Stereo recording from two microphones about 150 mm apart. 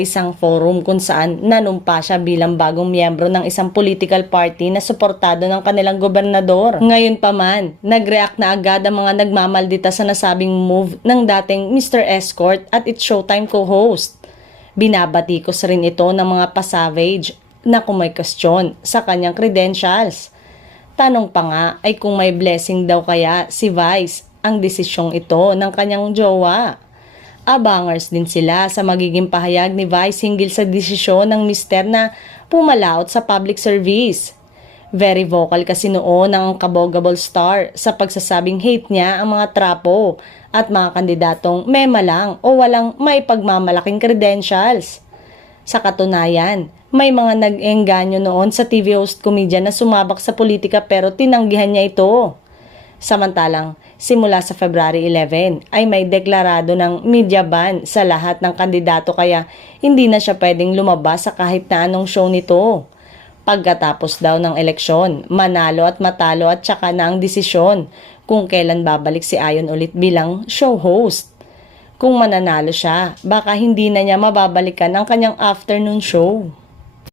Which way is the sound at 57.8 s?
50° left (ahead or behind).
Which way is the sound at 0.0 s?
60° left (ahead or behind).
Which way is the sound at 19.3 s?
50° left (ahead or behind).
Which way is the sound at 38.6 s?
50° left (ahead or behind).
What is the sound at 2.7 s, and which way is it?
Speech, 45° left (ahead or behind).